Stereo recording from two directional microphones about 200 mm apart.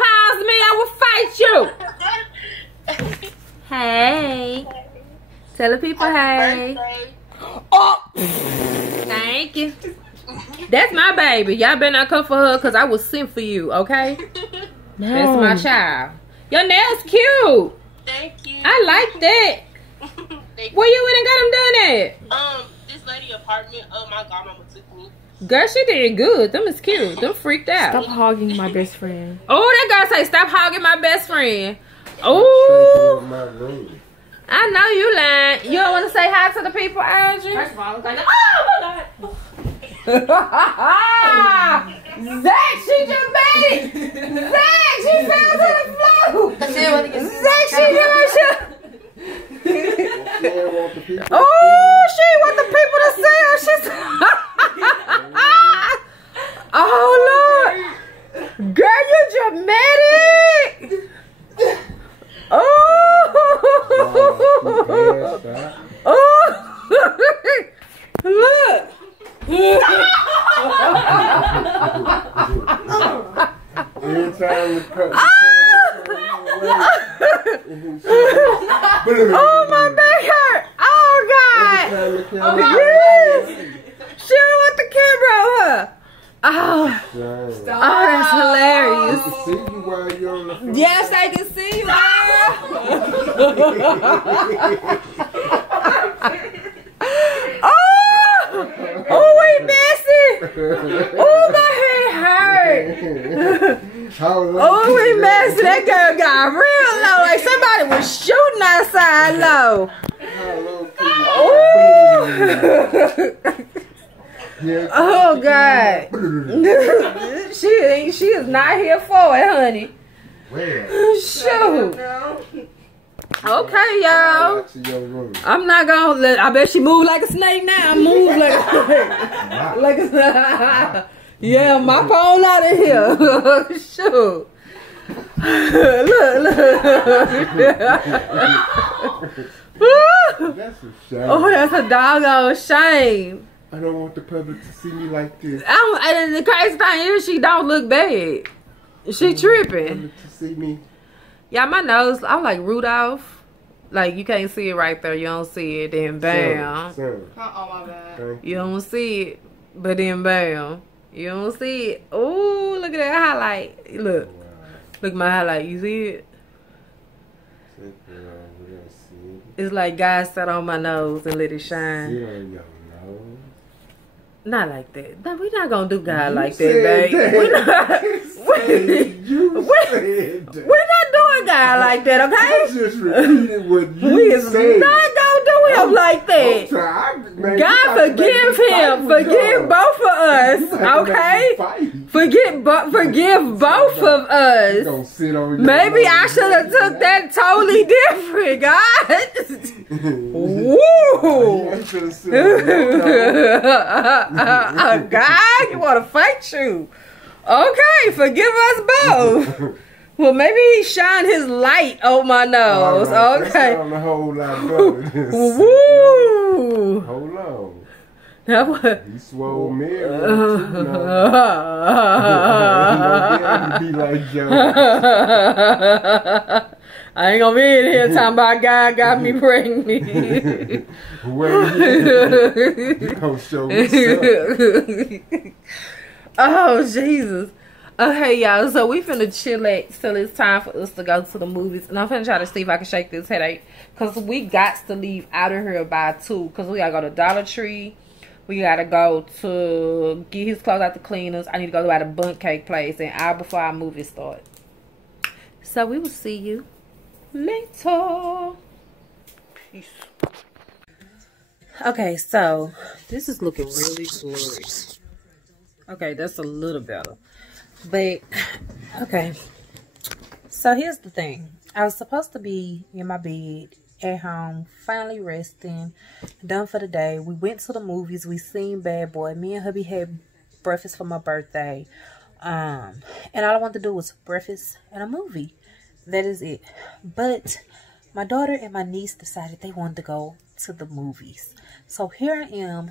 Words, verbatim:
pause me, I will fight you. Hey. Tell the people hey. Oh. Thank you. That's my baby. Y'all better not come for her because I will send for you, okay? No. That's my child. Your nails cute. Thank you. I like that. Where you went and got them done at? Um, this lady apartment. Uh, my godmama took me. Girl, she did good. Them is cute. Them freaked out. Stop hogging my best friend. Oh, that guy say stop hogging my best friend. Oh. I know you lying. You don't want to say hi to the people, Angie? First of all, I'm like, oh my God. Zach, she just made it. Zach, she fell to the floor. Zach, she just oh, she want the people to see her. She's oh Lord, girl, you dramatic. Oh, oh, look. Oh my back hurt. Oh God. Yes. She don't want the camera on her. Oh. Stop. Oh, that's hilarious. I can see you while you're on the phone. Yes, I can see you, oh, oh, we messy. Oh, my head hurt. Oh, we messy. That girl got real low. Like somebody was shooting outside low. Oh God. she ain't she is not here for it, honey. Where? Shoot. Okay, y'all. I'm not gonna let I bet she move like a snake now. Move like a snake. Like a snake. Yeah, my phone out of here. Shoot. Look, look. That's a shame. Oh, that's a doggone shame. I don't want the public to see me like this. I don't, and the crazy thing is, she don't look bad. She tripping. To see me. Yeah, my nose, I'm like Rudolph. Like, you can't see it right there. You don't see it. Then bam. Sir, sir. Oh, my bad. You. you don't see it. But then bam. You don't see it. Oh, look at that highlight. Look. Wow. Look at my highlight. You see it? It's like God sat on my nose and let it shine. See on your nose? Not like that. No, we're not gonna do God you like that, babe. That. We're not. You we're, said that. We're not doing God like that, okay? I just repeated what you we is said. Not gonna do him I'm, like that. Man, God forgive him. Forgive both of us, okay? Forget, but forgive both so of us. Gonna sit on Maybe I should have took that totally different, God. Woo! Uh, God, you want to fight you? Okay, forgive us both. Well, maybe he shined his light on my nose. Right, okay. That a whole lot better. Woo! Hold on. That was. He swole me. Uh, he be like Joe. I ain't gonna be in here talking about God got me pregnant. Wait, you gonna show me something. Oh, Jesus. Okay, y'all. So we finna chillax till it's time for us to go to the movies. And I'm finna try to see if I can shake this headache. Because we got to leave out of here by two. Because we gotta go to Dollar Tree. We gotta go to get his clothes out the cleaners. I need to go to the Bundt Cake place an hour before our movie starts. So we will see you later. Peace. Okay, so this is looking really blurry. Okay, that's a little better. But, okay. So here's the thing. I was supposed to be in my bed at home, finally resting, done for the day. We went to the movies. We seen Bad Boy. Me and hubby had breakfast for my birthday. Um, and all I wanted to do was breakfast and a movie. That is it. But my daughter and my niece decided they wanted to go to the movies. So here I am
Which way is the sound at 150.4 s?
20° right (ahead or behind).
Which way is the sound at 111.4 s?
5° left (ahead or behind).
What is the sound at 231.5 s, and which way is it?
A woman's voice, 5° left (ahead or behind).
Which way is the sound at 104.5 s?
5° left (ahead or behind).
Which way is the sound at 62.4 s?
5° right (ahead or behind).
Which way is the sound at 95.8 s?
5° left (ahead or behind).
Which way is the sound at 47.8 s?
10° left (ahead or behind).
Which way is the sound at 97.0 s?
Centre (ahead or behind).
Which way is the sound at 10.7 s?
Centre (ahead or behind).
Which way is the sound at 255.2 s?
5° left (ahead or behind).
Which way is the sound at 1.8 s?
35° left (ahead or behind).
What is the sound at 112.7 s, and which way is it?
Cough, 5° left (ahead or behind).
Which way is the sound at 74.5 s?
5° left (ahead or behind).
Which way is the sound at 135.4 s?
Centre (ahead or behind).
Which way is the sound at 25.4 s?
5° left (ahead or behind).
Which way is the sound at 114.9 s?
Centre (ahead or behind).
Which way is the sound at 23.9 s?
30° left (ahead or behind).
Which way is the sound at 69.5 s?
25° left (ahead or behind).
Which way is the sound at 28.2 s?
40° left (ahead or behind).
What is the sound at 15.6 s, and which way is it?
A woman's voice, centre (ahead or behind).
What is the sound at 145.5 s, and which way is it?
A woman's voice, centre (ahead or behind).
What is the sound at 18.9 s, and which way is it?
A woman's voice, centre (ahead or behind).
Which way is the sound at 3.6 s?
5° left (ahead or behind).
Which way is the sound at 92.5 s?
30° left (ahead or behind).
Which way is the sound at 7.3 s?
25° left (ahead or behind).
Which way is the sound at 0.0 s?
10° left (ahead or behind).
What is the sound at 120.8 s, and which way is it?
Speech, centre (ahead or behind).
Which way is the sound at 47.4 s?
15° left (ahead or behind).